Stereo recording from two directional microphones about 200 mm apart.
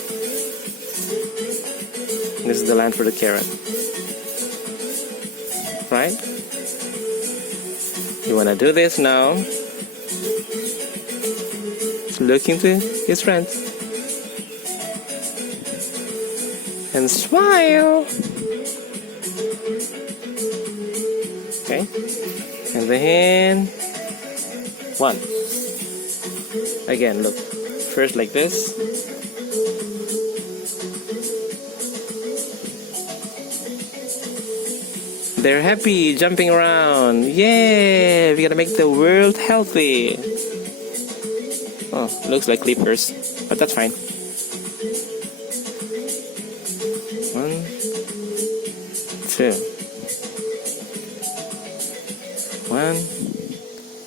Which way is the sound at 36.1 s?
55° left (ahead or behind).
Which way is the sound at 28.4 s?
30° left (ahead or behind).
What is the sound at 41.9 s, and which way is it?
Speech, 20° left (ahead or behind).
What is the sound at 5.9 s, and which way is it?
Music, 55° left (ahead or behind).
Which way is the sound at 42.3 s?
35° left (ahead or behind).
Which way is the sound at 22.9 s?
60° left (ahead or behind).